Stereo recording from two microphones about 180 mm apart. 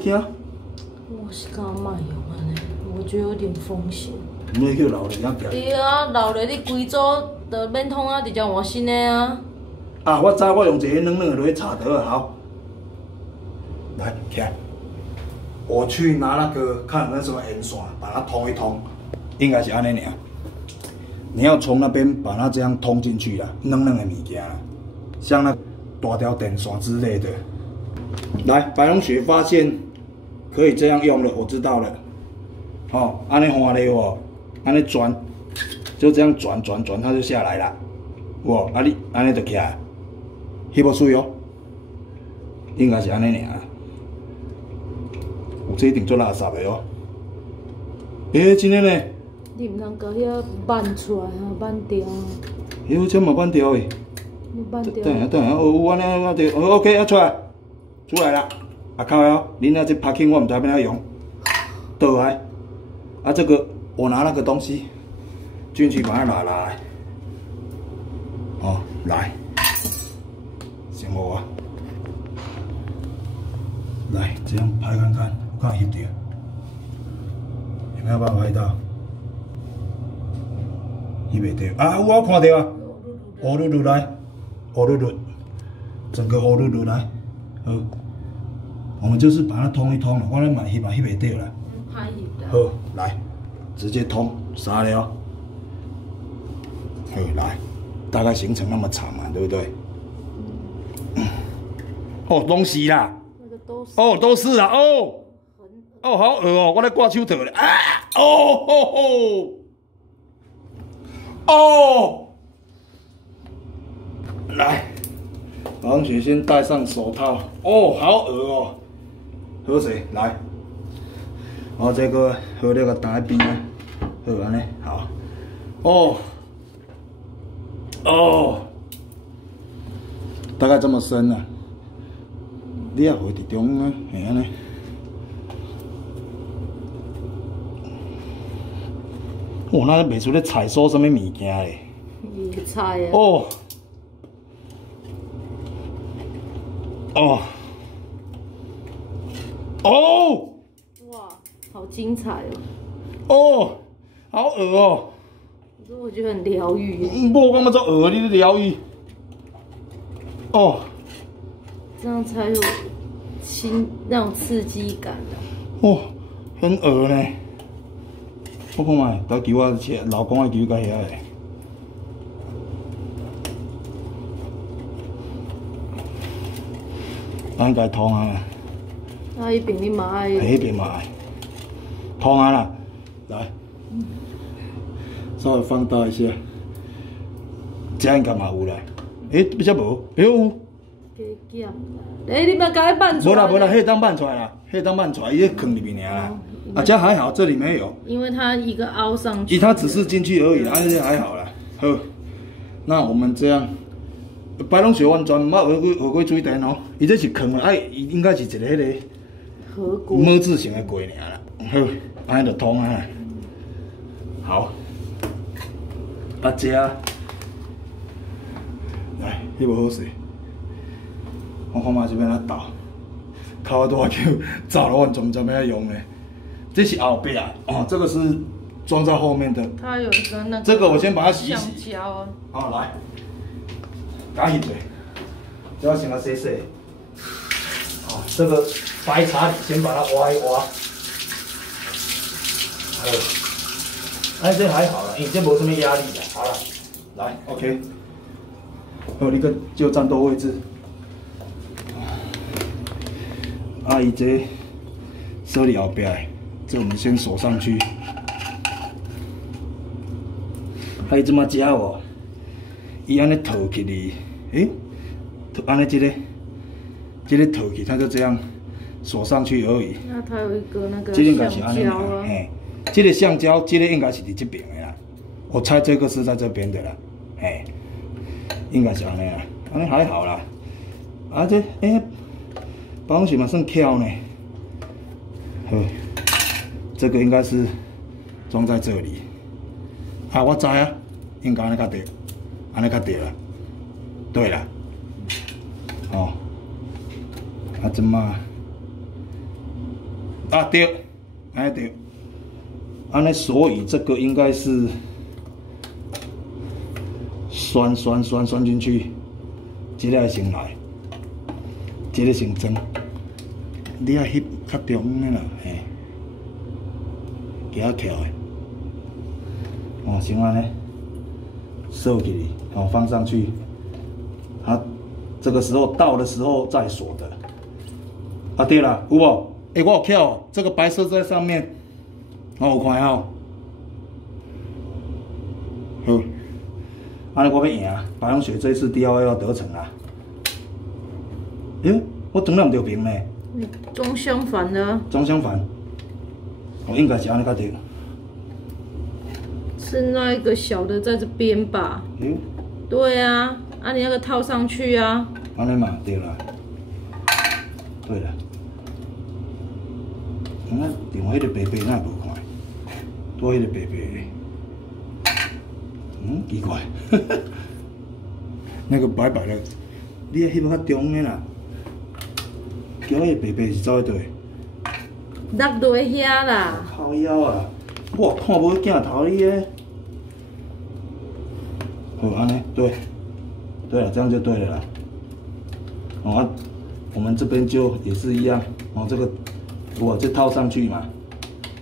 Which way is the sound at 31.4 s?
40° left (ahead or behind).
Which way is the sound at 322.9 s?
35° left (ahead or behind).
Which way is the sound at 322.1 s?
30° left (ahead or behind).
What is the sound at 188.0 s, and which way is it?
A man's voice, 50° left (ahead or behind).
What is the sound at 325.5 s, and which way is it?
Speech, 40° left (ahead or behind).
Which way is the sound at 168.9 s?
35° left (ahead or behind).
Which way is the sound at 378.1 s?
40° left (ahead or behind).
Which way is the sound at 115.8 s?
40° left (ahead or behind).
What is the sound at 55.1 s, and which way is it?
Speech, 30° left (ahead or behind).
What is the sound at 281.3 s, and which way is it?
A man's voice, 45° left (ahead or behind).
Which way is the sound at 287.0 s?
50° left (ahead or behind).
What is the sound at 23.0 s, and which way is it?
A man's voice, 20° left (ahead or behind).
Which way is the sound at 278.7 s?
45° left (ahead or behind).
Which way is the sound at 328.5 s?
40° left (ahead or behind).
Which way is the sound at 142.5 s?
5° left (ahead or behind).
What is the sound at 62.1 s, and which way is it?
Speech, 40° left (ahead or behind).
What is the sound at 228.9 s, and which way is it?
Speech, 50° left (ahead or behind).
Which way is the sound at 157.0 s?
35° left (ahead or behind).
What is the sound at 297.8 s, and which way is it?
A man's voice, 50° left (ahead or behind).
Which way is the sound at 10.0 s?
25° left (ahead or behind).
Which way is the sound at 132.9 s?
30° left (ahead or behind).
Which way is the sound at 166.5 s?
45° left (ahead or behind).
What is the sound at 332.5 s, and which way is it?
Speech, 45° left (ahead or behind).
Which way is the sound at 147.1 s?
50° left (ahead or behind).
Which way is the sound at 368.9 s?
55° left (ahead or behind).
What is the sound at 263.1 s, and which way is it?
Speech, 50° left (ahead or behind).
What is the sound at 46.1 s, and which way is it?
A man's voice, 60° left (ahead or behind).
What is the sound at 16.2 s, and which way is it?
A man's voice, 10° left (ahead or behind).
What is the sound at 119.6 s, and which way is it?
Speech, 25° left (ahead or behind).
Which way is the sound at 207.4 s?
55° left (ahead or behind).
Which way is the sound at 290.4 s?
55° left (ahead or behind).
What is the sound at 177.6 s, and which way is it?
Speech, 45° left (ahead or behind).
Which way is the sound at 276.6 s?
55° left (ahead or behind).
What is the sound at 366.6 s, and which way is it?
A woman's voice, 35° left (ahead or behind).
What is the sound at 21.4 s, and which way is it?
A man's voice, 25° left (ahead or behind).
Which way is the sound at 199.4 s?
35° left (ahead or behind).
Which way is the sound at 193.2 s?
45° left (ahead or behind).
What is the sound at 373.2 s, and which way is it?
A man's voice, 45° left (ahead or behind).